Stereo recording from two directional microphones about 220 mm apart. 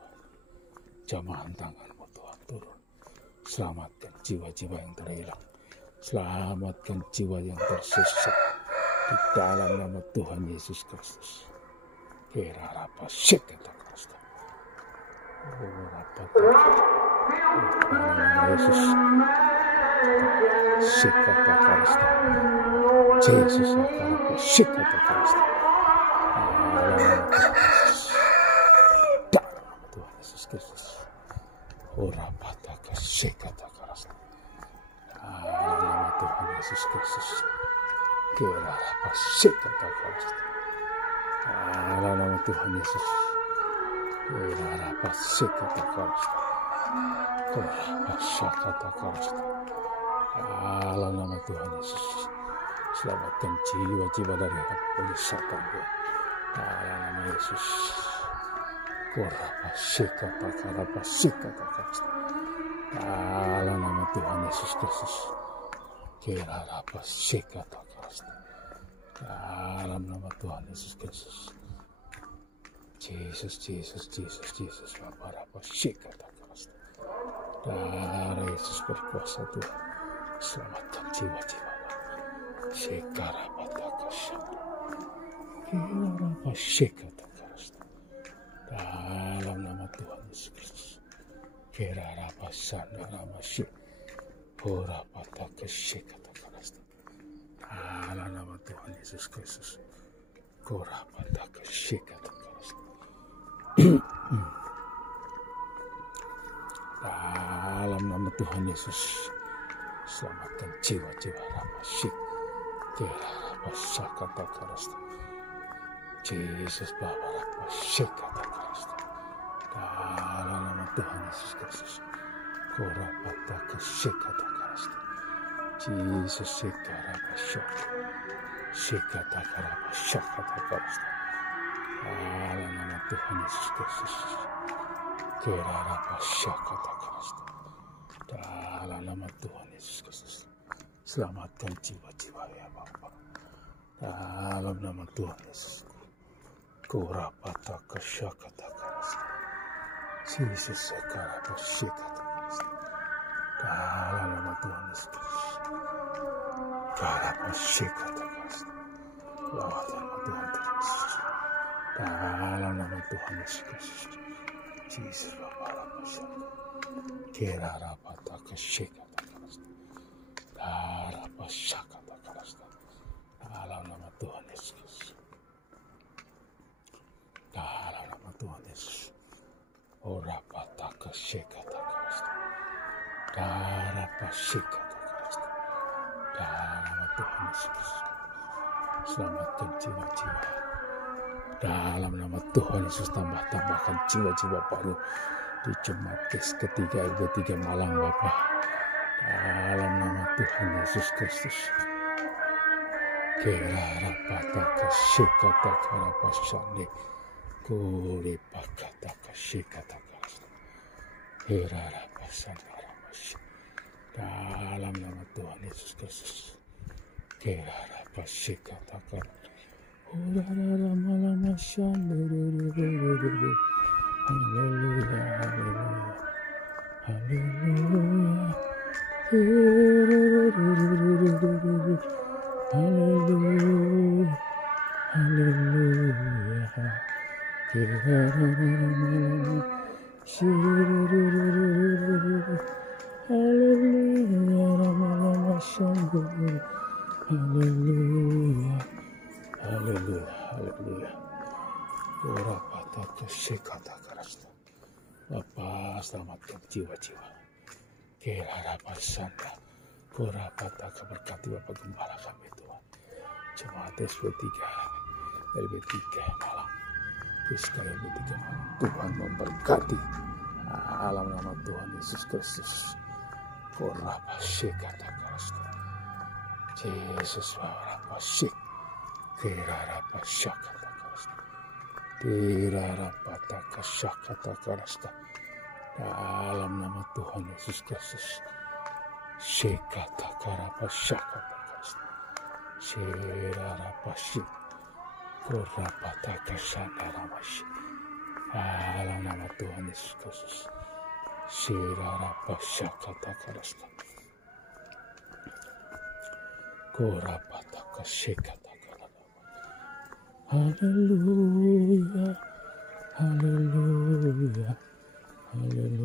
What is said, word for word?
Jamahan tanganmu Tuhan turun. Selamatkan jiwa-jiwa yang terhilang. Selamatkan jiwa yang tersesat. Di dalam nama Tuhan Yesus Kristus. Kira apa sih kata Kristus. Berapa Yesus. Sih kata Kristus. Yesus apa sih kata Kristus. Dalam Tuhan Yesus Kristus. Ora pataka sih kata Kristus. Dalam Tuhan Yesus Kristus. Kira apa sih kata Kristus. Dalam nama Tuhan Yesus. Kira apa sih kata Kristus. Kira apa sih kata Kristus. Dalam nama Tuhan Yesus. Selamatkan jiwa-jiwa dari hati Satan. Dalam nama Yesus. Kira apa sih kata kira apa sih kata Kristus. Dalam nama Tuhan Yesus Kristus. Kira apa sih kata Kristus. Dalam nama Tuhan Yesus Kristus. Yesus, Yesus, Yesus, Yesus. Bapak apa sih kata Kristus. Darah Yesus berkuasa Tuhan. Selamatkan jiwa-jiwa. Sekara pataka syaka. Kira apa sih kata Kristus. Dalam nama Tuhan Yesus Kristus. Kira apa sana nama sih. Ora pataka sih kata Kristus. Dalam nama Tuhan Yesus Kristus. Kora pataka sih kata Kristus. Dalam nama Tuhan Yesus. Selamatkan jiwa-jiwa ramasik. Kira apa kata Kristus. Yesus bawa ramasik kata Kristus. Dalam nama Tuhan Yesus Kristus. Kora pataka sih kata Kristus. Yesus sekara pasyak. Sekata kara pasyak kata Kristus. Dalam nama Tuhan Yesus Kristus. Kira pasyak kata Kristus. Dalam nama Tuhan Yesus Kristus. Selamatkan jiwa-jiwa ya Bapa. Dalam nama Tuhan Yesus. Kura pataka pasyak kata Kristus. Yesus sekara pasyak kata Kristus. Dalam nama Tuhan Yesus Kristus. Kara pasyak kata Kristus. Lawat nama Tuhan Yesus. Dalam nama Tuhan Yesus Kristus. Yesus Bapa pasyak. Kira pataka pasyak kata Kristus. Kara pasyak kata Kristus. Dalam nama Tuhan Yesus Kristus. This ora pataka sheka takasta dara pasika takasta dalam Tuhan Yesus selamatkan jiwa-jiwa dalam nama Tuhan Yesus. Tambah-tambahkan jiwa-jiwa baru di jemaat ketiga R B tiga Malang Bapa dalam nama Tuhan Yesus Kristus. Kera pataka sheka takara pasande Kore pakataka shikataka herara pasandara mas dalam nama Tuhan Yesus Kristus. Kerara pasikataka horara malama shandere. Haleluya, haleluya, haleluya, haleluya, haleluya. Hallelujah, hallelujah, hallelujah, hallelujah. Ora pataka shekata karasta. Bapa, selamatkan jiwa-jiwa. Kira harapan sanda. Ora pataka berkati Bapak Gembala kami Tuhan. Jemaat S B tiga L B tiga Malang. Sekali R B tiga Malang. Tuhan memberkati. Alam nama Tuhan Yesus Kristus. Ora shekata karasta. Yesus ora shek. Kira harapan shakata. Dirarapataka syakata karasta dalam nama Tuhan Yesus Kristus. Syekata karapa syakata karasta. Syerarapasy korapataka sandaramashi dalam nama Tuhan Yesus Kristus. Syerarapasyakata karasta. Korapataka syekata. Hallelujah, hallelujah, hallelujah.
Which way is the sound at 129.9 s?
30° left (ahead or behind).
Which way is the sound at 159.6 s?
15° left (ahead or behind).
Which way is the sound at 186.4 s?
25° left (ahead or behind).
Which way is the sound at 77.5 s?
20° left (ahead or behind).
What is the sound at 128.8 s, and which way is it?
Speech, 30° left (ahead or behind).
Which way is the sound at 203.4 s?
25° left (ahead or behind).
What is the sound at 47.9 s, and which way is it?
Speech, 25° left (ahead or behind).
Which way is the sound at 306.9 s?
25° left (ahead or behind).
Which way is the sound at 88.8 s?
25° left (ahead or behind).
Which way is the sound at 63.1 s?
20° left (ahead or behind).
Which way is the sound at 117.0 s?
25° left (ahead or behind).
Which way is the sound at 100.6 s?
15° left (ahead or behind).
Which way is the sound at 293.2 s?
25° left (ahead or behind).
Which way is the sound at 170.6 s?
25° left (ahead or behind).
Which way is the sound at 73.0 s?
25° left (ahead or behind).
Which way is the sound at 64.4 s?
25° left (ahead or behind).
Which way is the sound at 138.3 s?
25° left (ahead or behind).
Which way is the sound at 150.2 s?
15° left (ahead or behind).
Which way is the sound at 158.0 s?
10° left (ahead or behind).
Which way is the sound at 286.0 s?
20° left (ahead or behind).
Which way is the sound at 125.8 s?
20° left (ahead or behind).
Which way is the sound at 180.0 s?
25° left (ahead or behind).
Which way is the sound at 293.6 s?
25° left (ahead or behind).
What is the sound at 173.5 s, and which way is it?
Whispering, 25° left (ahead or behind).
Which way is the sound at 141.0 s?
15° left (ahead or behind).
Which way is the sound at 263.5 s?
30° left (ahead or behind).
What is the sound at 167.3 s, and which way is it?
Speech, 15° left (ahead or behind).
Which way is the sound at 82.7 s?
25° left (ahead or behind).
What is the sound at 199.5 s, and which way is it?
Speech, 30° left (ahead or behind).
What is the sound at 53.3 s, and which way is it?
Speech, 25° left (ahead or behind).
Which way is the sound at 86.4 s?
30° left (ahead or behind).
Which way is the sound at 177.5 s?
25° left (ahead or behind).